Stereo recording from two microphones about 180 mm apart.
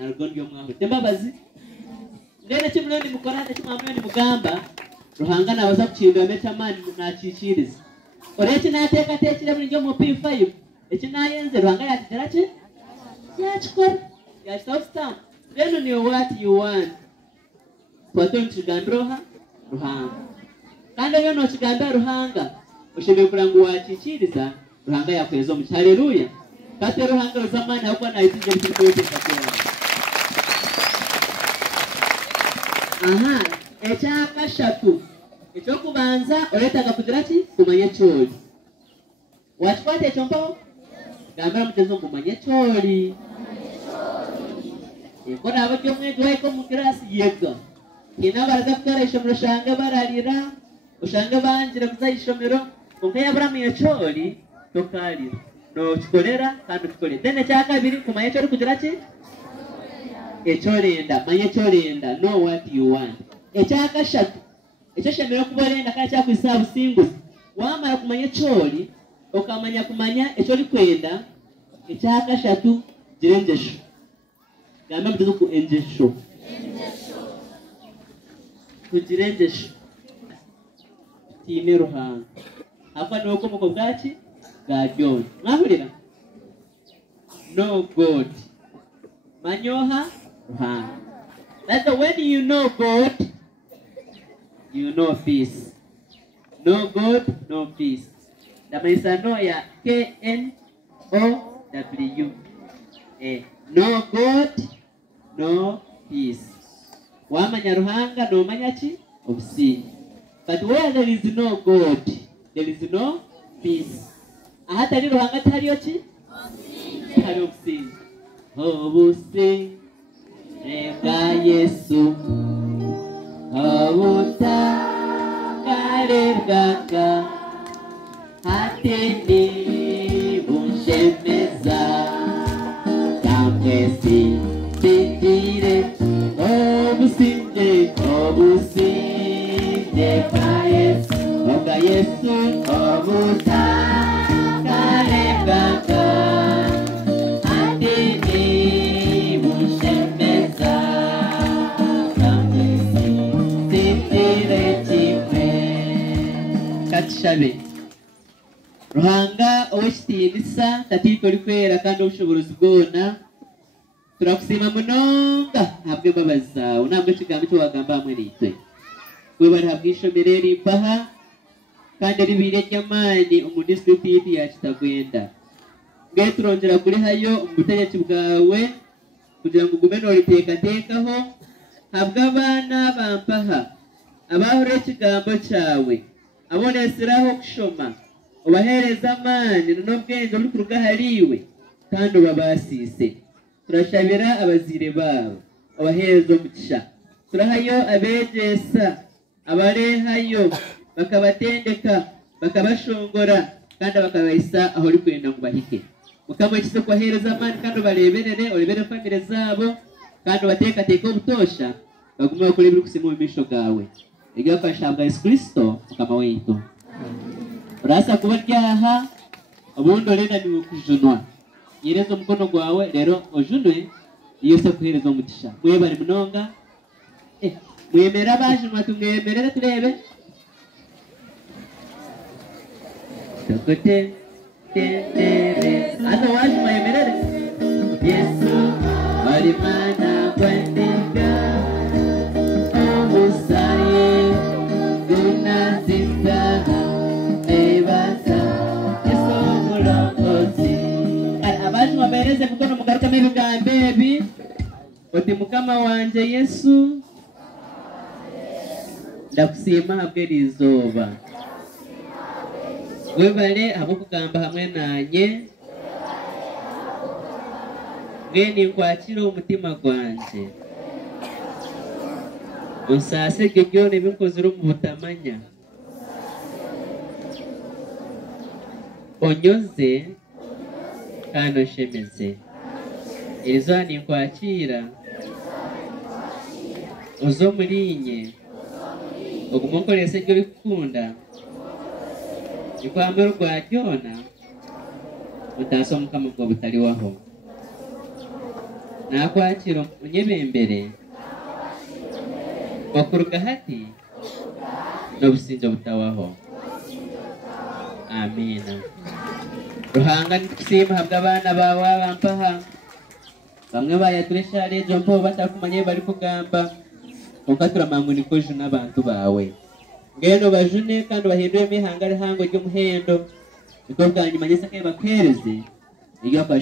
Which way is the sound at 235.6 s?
70° right (ahead or behind).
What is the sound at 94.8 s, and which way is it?
Speech, 35° right (ahead or behind).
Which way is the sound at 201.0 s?
90° right.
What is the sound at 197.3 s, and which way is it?
A man's voice, 65° right (ahead or behind).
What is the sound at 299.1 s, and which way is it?
Speech, 60° right (ahead or behind).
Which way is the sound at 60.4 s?
50° right (ahead or behind).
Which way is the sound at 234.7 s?
60° right (ahead or behind).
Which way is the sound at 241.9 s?
70° right (ahead or behind).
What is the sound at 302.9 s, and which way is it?
Speech, 70° right (ahead or behind).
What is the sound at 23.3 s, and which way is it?
Speech, 30° right (ahead or behind).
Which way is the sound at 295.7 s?
55° right (ahead or behind).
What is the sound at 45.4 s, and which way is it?
Speech, 55° right (ahead or behind).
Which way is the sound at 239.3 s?
85° right.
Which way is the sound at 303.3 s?
70° right (ahead or behind).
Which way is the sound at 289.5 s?
65° right (ahead or behind).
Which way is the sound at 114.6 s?
35° right (ahead or behind).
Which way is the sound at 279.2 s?
65° right (ahead or behind).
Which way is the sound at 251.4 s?
40° right (ahead or behind).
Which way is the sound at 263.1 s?
75° right (ahead or behind).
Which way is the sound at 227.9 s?
45° right (ahead or behind).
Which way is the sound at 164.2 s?
55° right (ahead or behind).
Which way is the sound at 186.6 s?
75° right (ahead or behind).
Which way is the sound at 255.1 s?
75° right (ahead or behind).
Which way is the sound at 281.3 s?
75° right (ahead or behind).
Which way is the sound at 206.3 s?
70° right (ahead or behind).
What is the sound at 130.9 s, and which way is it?
Music, 30° right (ahead or behind).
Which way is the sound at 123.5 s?
30° right (ahead or behind).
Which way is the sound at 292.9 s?
60° right (ahead or behind).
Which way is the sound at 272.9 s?
90° right.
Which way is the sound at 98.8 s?
50° right (ahead or behind).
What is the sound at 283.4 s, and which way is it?
Speech, 85° right.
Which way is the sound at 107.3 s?
40° right (ahead or behind).